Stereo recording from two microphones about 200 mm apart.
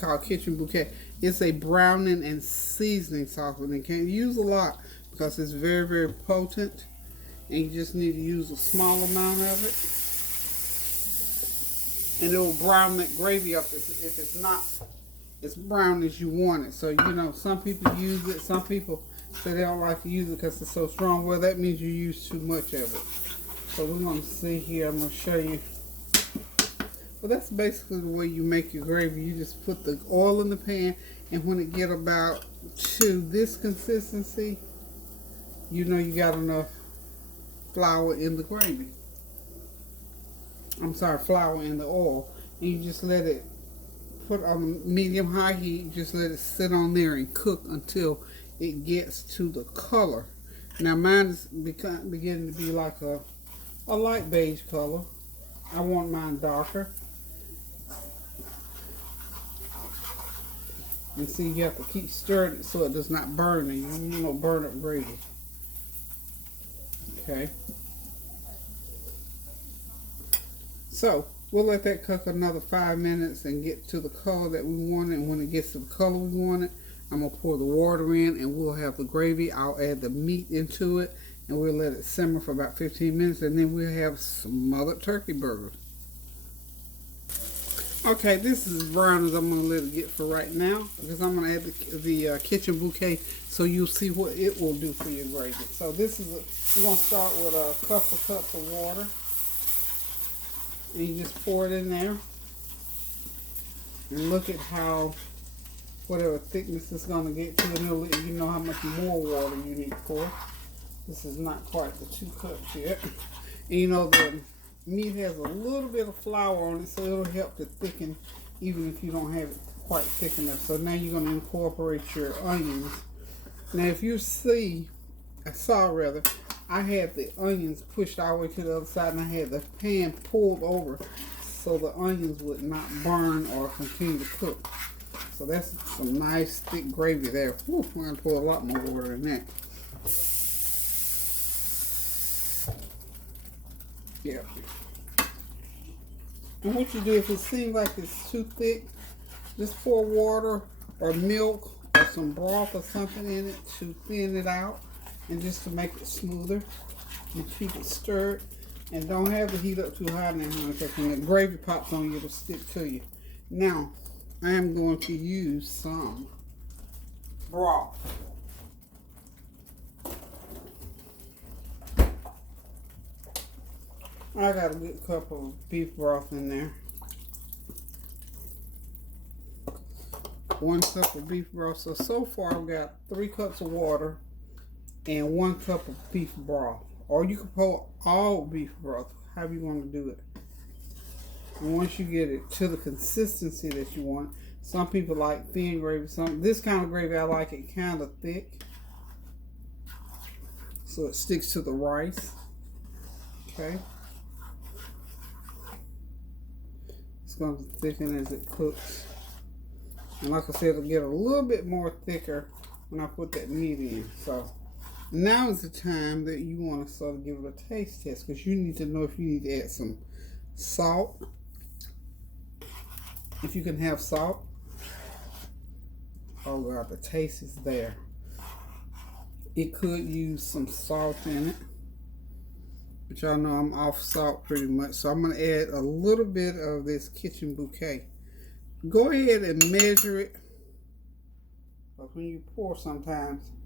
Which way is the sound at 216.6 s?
40° left (ahead or behind).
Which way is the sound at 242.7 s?
40° left (ahead or behind).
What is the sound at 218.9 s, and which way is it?
Speech, 40° left (ahead or behind).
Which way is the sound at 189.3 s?
40° left (ahead or behind).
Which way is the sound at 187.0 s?
45° left (ahead or behind).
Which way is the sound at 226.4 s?
45° left (ahead or behind).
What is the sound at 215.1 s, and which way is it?
Speech, 45° left (ahead or behind).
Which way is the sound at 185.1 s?
40° left (ahead or behind).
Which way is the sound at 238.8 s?
60° left (ahead or behind).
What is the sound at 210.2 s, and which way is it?
Speech, 50° left (ahead or behind).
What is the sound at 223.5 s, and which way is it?
Speech, 35° left (ahead or behind).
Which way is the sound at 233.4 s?
55° left (ahead or behind).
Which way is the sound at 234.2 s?
50° left (ahead or behind).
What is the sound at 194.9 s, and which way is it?
Speech, 45° left (ahead or behind).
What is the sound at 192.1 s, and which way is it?
Speech, 40° left (ahead or behind).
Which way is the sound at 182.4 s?
50° left (ahead or behind).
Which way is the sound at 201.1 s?
90° left.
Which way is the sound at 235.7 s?
55° left (ahead or behind).